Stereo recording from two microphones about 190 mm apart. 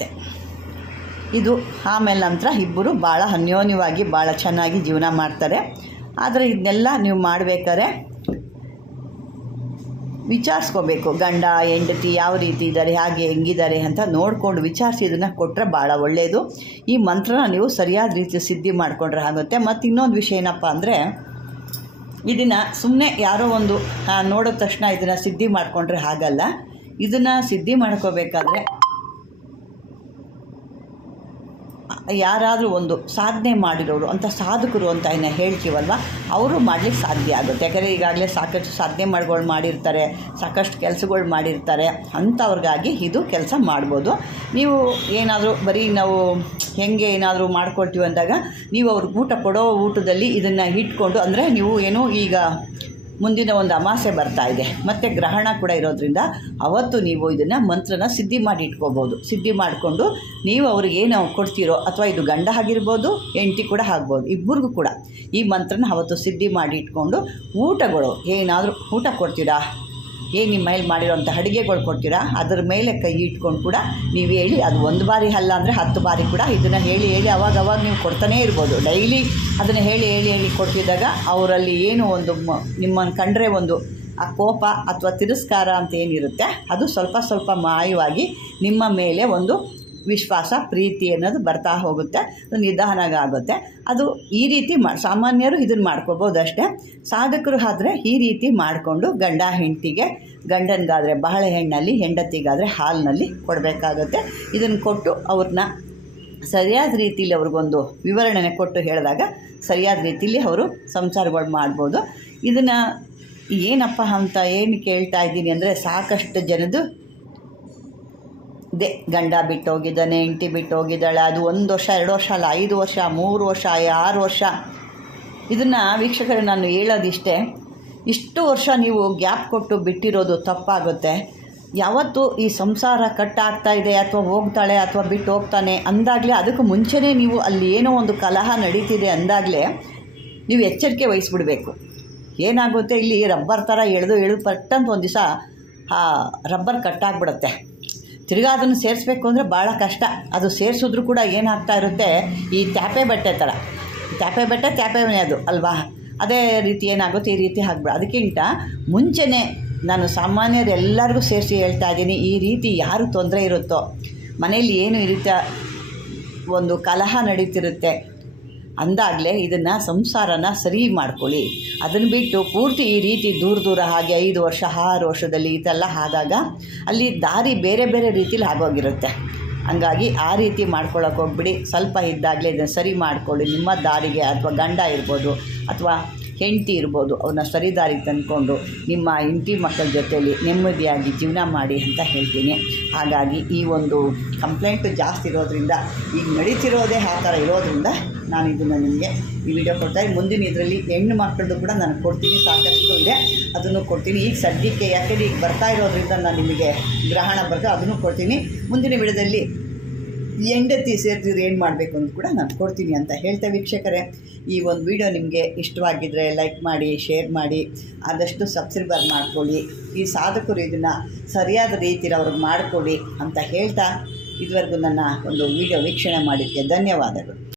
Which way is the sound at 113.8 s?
25° right (ahead or behind).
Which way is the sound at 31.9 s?
30° right (ahead or behind).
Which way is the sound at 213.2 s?
40° right (ahead or behind).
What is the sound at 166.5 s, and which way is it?
A woman's voice, 25° right (ahead or behind).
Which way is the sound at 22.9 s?
30° right (ahead or behind).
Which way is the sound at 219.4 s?
40° right (ahead or behind).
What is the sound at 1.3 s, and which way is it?
Speech, 20° right (ahead or behind).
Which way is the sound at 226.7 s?
35° right (ahead or behind).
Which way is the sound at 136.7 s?
25° right (ahead or behind).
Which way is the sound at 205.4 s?
35° right (ahead or behind).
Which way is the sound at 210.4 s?
40° right (ahead or behind).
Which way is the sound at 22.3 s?
30° right (ahead or behind).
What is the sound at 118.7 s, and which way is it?
Speech, 25° right (ahead or behind).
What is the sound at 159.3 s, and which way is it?
A woman's voice, 25° right (ahead or behind).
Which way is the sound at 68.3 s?
25° right (ahead or behind).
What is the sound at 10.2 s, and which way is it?
Speech, 20° right (ahead or behind).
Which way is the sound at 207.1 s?
35° right (ahead or behind).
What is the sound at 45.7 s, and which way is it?
Speech, 25° right (ahead or behind).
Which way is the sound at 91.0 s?
25° right (ahead or behind).